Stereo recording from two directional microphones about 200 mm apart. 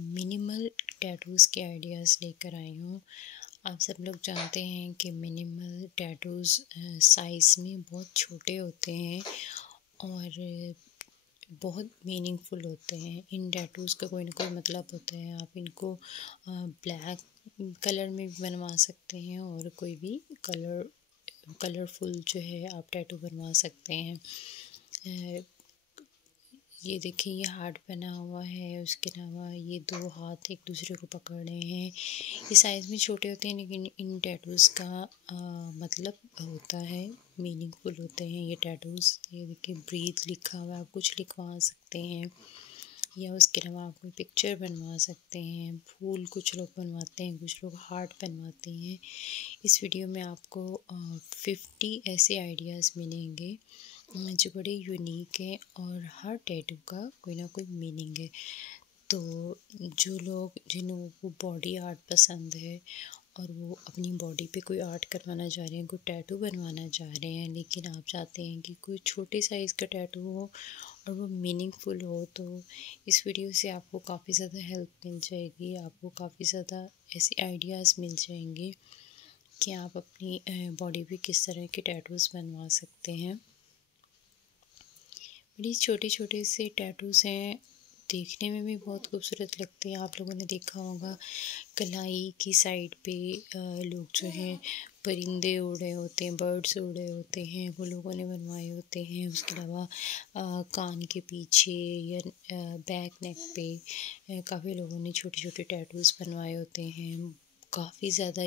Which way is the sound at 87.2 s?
35° left (ahead or behind).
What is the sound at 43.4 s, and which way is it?
Speech, 35° left (ahead or behind).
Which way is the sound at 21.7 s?
35° left (ahead or behind).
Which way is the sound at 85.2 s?
35° left (ahead or behind).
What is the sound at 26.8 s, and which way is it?
Speech, 35° left (ahead or behind).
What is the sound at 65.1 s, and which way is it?
Speech, 40° left (ahead or behind).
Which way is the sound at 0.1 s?
35° left (ahead or behind).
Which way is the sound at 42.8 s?
35° left (ahead or behind).